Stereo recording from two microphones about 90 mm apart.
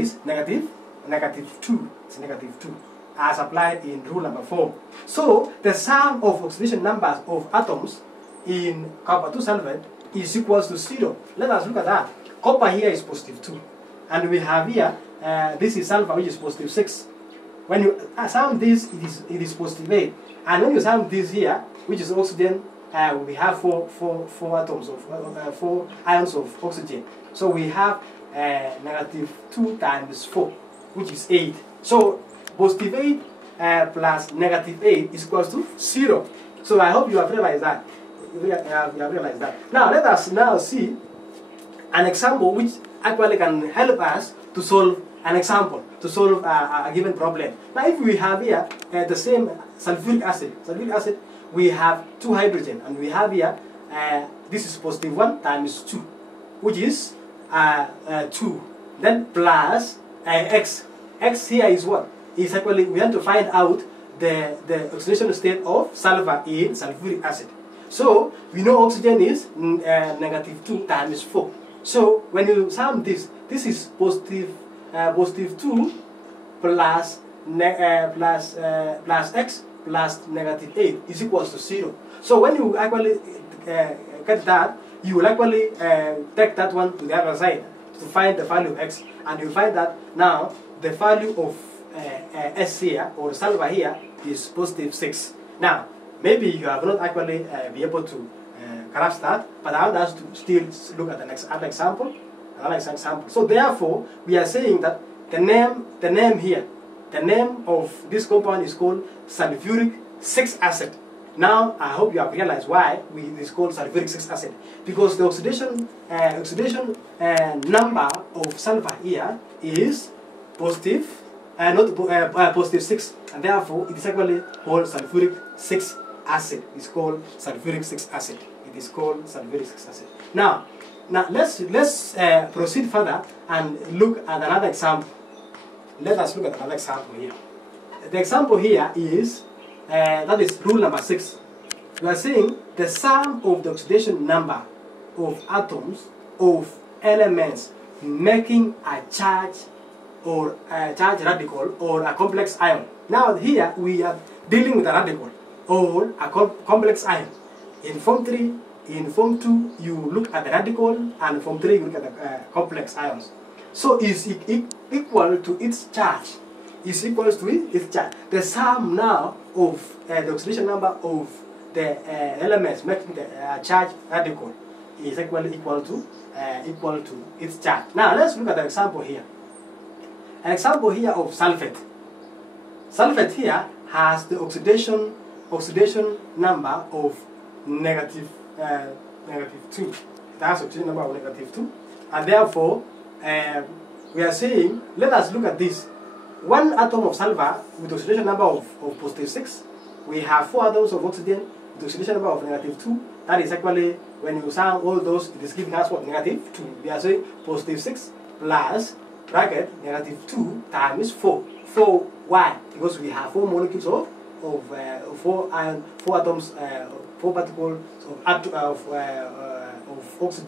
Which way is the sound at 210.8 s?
20° right (ahead or behind).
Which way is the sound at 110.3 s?
15° right (ahead or behind).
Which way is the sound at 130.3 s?
Centre (ahead or behind).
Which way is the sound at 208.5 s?
15° right (ahead or behind).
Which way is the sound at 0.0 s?
20° right (ahead or behind).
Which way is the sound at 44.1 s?
15° right (ahead or behind).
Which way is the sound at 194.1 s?
15° right (ahead or behind).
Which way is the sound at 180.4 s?
10° right (ahead or behind).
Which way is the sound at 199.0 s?
25° right (ahead or behind).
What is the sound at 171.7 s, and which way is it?
Speech, 10° right (ahead or behind).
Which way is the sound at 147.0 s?
20° right (ahead or behind).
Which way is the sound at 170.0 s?
5° right (ahead or behind).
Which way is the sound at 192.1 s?
20° right (ahead or behind).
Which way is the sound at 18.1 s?
15° right (ahead or behind).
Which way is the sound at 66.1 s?
20° right (ahead or behind).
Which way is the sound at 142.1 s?
15° right (ahead or behind).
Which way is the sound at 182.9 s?
10° right (ahead or behind).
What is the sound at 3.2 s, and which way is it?
Speech, 20° right (ahead or behind).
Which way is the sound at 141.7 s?
25° right (ahead or behind).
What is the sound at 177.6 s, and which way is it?
Speech, 10° right (ahead or behind).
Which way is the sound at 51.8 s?
20° right (ahead or behind).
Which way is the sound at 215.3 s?
20° right (ahead or behind).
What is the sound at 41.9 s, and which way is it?
Speech, 15° right (ahead or behind).